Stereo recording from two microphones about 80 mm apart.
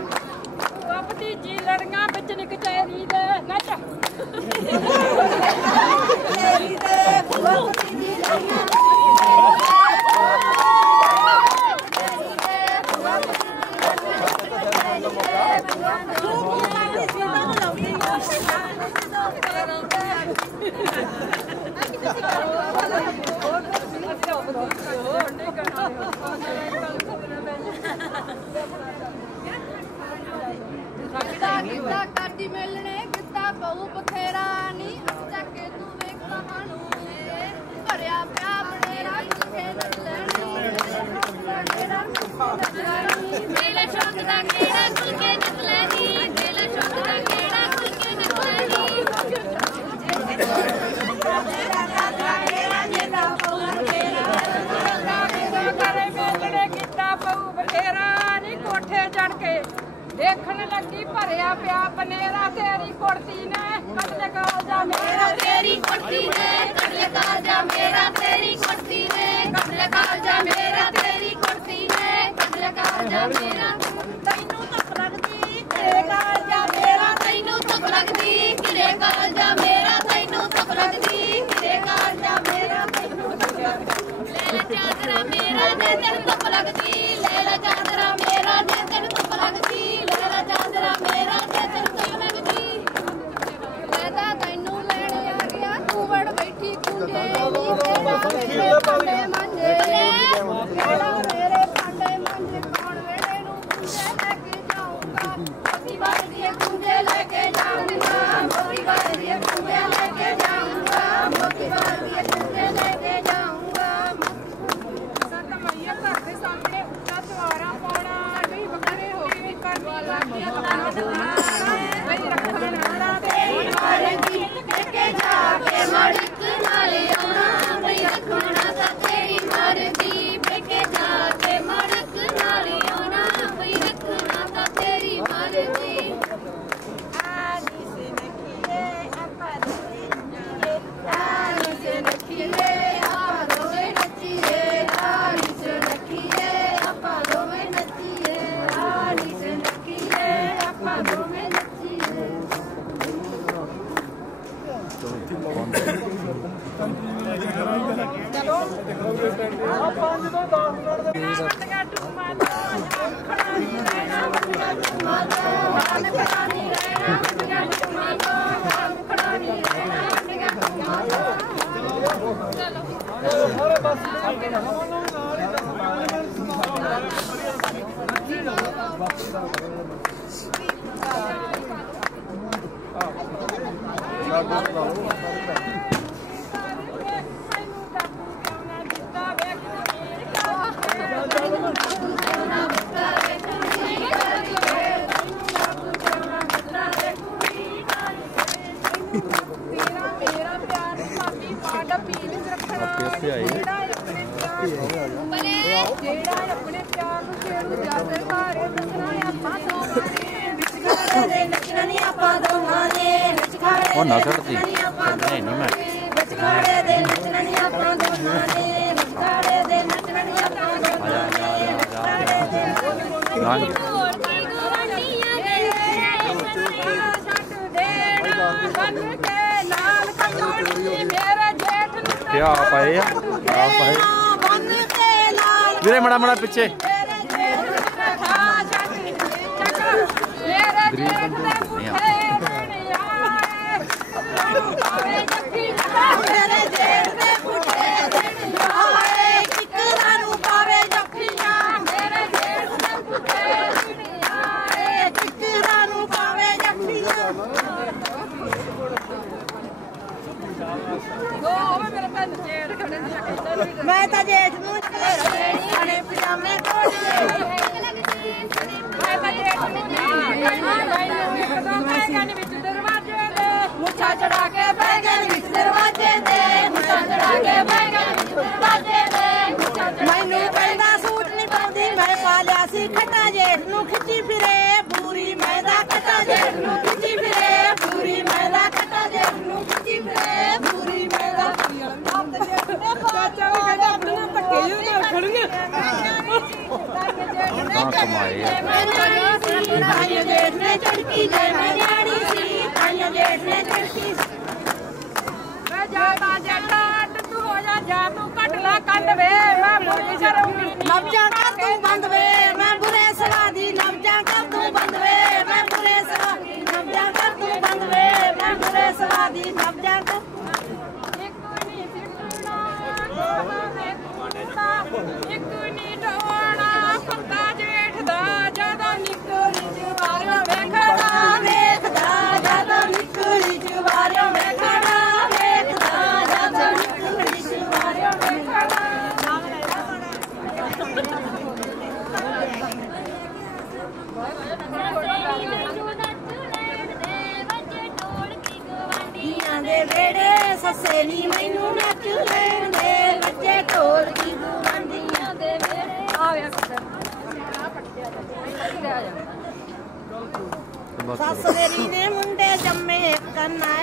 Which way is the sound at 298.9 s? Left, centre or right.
Right.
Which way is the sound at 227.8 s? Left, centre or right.
Centre.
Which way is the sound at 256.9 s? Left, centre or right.
Right.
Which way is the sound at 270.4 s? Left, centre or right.
Right.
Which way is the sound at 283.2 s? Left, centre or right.
Right.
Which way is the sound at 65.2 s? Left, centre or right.
Right.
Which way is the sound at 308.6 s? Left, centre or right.
Centre.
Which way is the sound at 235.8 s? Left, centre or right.
Centre.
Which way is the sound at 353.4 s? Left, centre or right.
Right.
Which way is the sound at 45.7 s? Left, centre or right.
Right.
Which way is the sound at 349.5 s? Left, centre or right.
Right.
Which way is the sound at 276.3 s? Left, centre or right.
Right.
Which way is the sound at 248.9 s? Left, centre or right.
Right.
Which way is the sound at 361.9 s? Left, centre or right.
Right.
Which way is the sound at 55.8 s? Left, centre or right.
Centre.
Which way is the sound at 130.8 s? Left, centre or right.
Right.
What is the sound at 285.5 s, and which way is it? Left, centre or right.
Battle cry, right.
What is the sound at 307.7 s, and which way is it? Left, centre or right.
Vehicle, right.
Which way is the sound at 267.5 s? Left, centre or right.
Right.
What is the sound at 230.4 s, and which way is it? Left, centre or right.
Speech, centre.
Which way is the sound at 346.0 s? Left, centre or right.
Right.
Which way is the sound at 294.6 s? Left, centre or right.
Right.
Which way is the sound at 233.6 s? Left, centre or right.
Right.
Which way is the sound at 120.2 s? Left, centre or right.
Centre.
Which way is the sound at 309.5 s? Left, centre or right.
Right.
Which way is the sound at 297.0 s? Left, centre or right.
Right.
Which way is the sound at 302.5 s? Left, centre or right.
Right.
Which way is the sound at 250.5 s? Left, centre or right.
Right.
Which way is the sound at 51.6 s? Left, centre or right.
Centre.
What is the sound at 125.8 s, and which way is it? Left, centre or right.
Battle cry, right.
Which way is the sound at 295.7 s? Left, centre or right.
Right.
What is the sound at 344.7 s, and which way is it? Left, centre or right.
Chatter, right.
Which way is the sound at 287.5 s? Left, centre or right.
Right.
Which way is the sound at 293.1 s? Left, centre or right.
Right.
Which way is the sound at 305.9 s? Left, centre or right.
Right.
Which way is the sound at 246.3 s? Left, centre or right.
Right.